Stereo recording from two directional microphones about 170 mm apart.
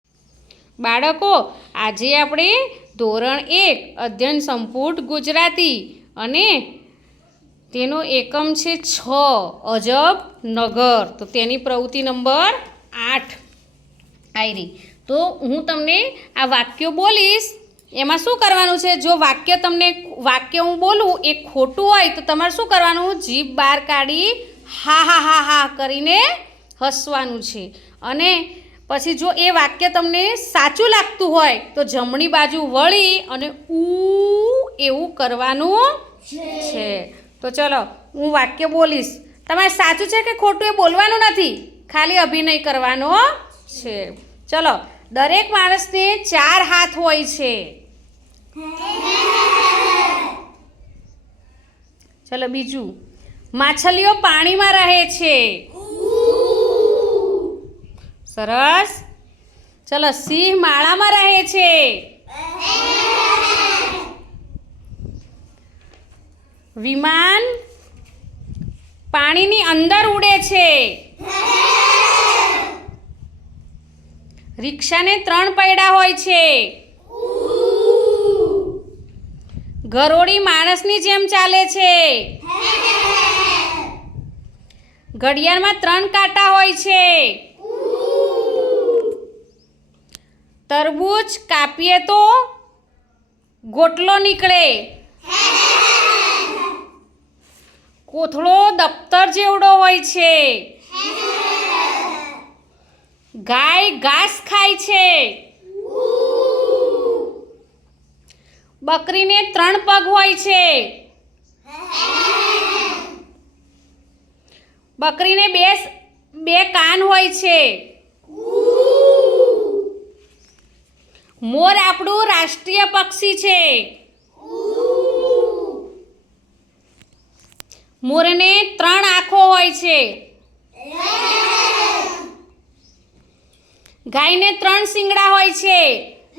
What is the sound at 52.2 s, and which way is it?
A woman's voice, 15° right (ahead or behind).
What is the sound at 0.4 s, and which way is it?
A woman's voice, 5° right (ahead or behind).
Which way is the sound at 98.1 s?
5° right (ahead or behind).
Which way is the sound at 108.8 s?
5° left (ahead or behind).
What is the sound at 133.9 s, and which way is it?
A woman's voice, 10° right (ahead or behind).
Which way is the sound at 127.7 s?
5° right (ahead or behind).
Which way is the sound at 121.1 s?
10° right (ahead or behind).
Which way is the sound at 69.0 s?
5° right (ahead or behind).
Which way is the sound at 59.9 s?
20° right (ahead or behind).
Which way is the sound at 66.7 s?
15° right (ahead or behind).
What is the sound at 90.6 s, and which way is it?
A woman's voice, centre (ahead or behind).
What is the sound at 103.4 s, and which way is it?
A woman's voice, 5° right (ahead or behind).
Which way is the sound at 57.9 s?
5° right (ahead or behind).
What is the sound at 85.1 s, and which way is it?
A woman's voice, 5° right (ahead or behind).